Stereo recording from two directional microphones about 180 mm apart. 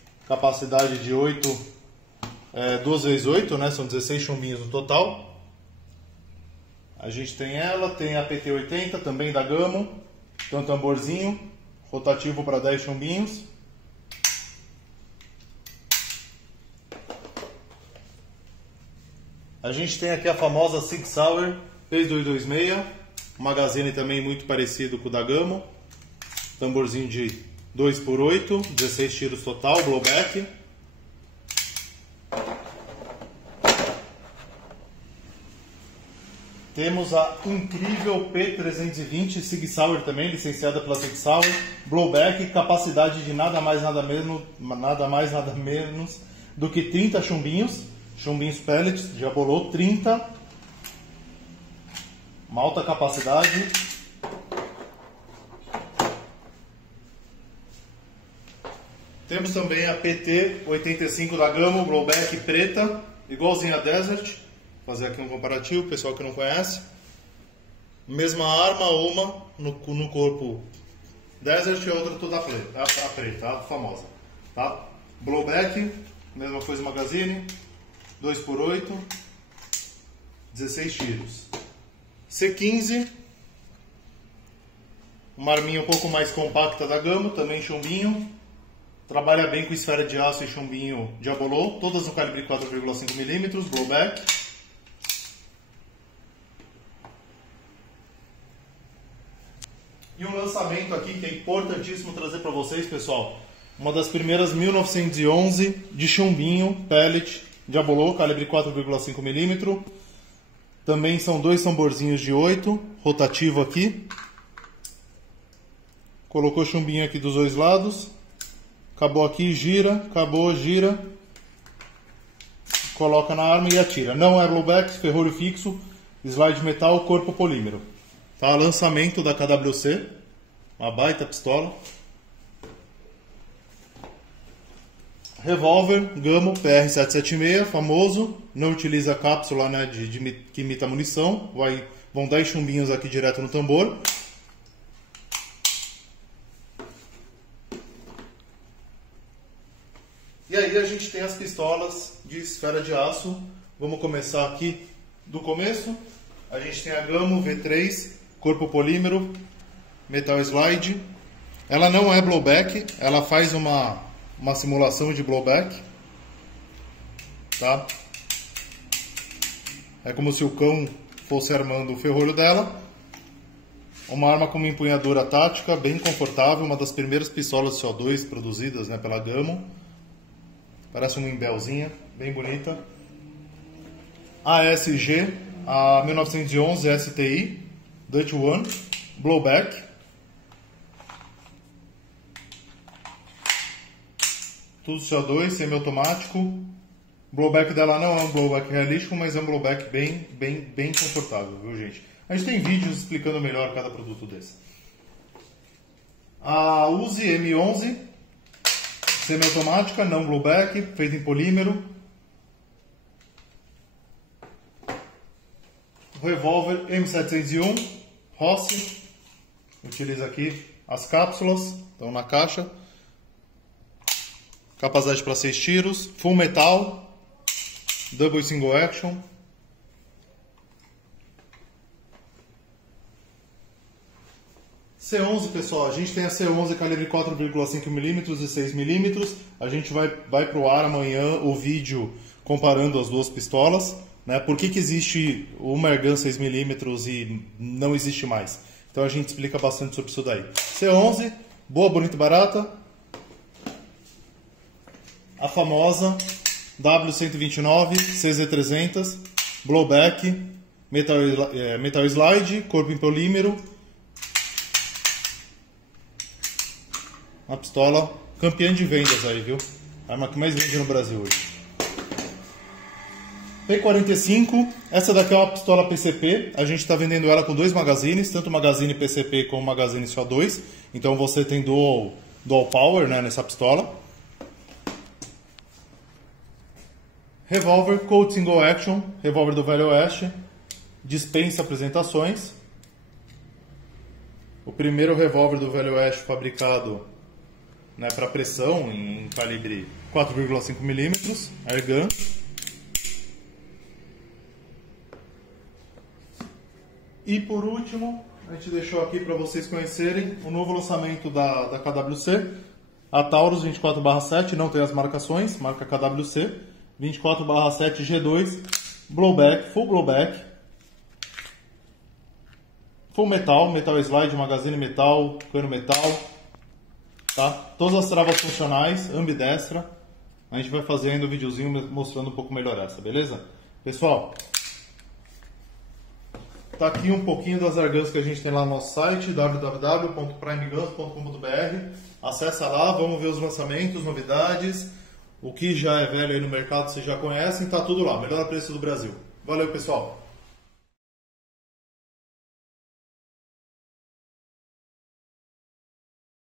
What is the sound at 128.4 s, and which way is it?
Speech, 50° right (ahead or behind).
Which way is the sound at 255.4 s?
55° right (ahead or behind).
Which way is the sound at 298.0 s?
65° right (ahead or behind).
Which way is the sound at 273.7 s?
45° right (ahead or behind).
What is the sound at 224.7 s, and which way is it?
A man's voice, 40° left (ahead or behind).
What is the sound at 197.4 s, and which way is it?
Speech, 50° left (ahead or behind).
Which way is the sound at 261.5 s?
45° right (ahead or behind).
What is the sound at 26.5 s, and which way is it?
A man's voice, 40° right (ahead or behind).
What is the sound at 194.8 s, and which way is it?
Speech, 50° left (ahead or behind).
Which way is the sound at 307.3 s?
40° right (ahead or behind).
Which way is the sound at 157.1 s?
60° left (ahead or behind).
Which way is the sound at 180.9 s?
50° left (ahead or behind).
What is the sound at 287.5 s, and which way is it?
Speech, 45° right (ahead or behind).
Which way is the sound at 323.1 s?
35° left (ahead or behind).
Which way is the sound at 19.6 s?
25° right (ahead or behind).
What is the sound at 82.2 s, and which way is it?
A man's voice, 55° left (ahead or behind).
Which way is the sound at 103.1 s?
40° right (ahead or behind).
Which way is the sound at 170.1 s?
50° left (ahead or behind).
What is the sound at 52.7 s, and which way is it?
Speech, 30° right (ahead or behind).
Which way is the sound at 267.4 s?
45° right (ahead or behind).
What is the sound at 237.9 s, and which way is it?
Speech, 35° right (ahead or behind).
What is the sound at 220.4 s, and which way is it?
Speech, 55° left (ahead or behind).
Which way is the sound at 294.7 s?
60° right (ahead or behind).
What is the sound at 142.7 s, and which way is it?
Speech, 50° right (ahead or behind).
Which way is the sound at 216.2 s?
50° left (ahead or behind).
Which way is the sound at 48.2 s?
30° right (ahead or behind).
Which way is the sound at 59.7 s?
55° left (ahead or behind).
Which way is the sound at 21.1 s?
15° right (ahead or behind).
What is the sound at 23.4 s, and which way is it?
Speech, 50° right (ahead or behind).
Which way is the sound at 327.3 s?
40° left (ahead or behind).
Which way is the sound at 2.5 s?
30° right (ahead or behind).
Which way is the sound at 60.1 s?
40° left (ahead or behind).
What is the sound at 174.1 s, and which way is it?
Speech, 50° left (ahead or behind).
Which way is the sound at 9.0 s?
25° right (ahead or behind).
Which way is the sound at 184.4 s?
40° left (ahead or behind).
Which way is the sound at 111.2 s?
40° right (ahead or behind).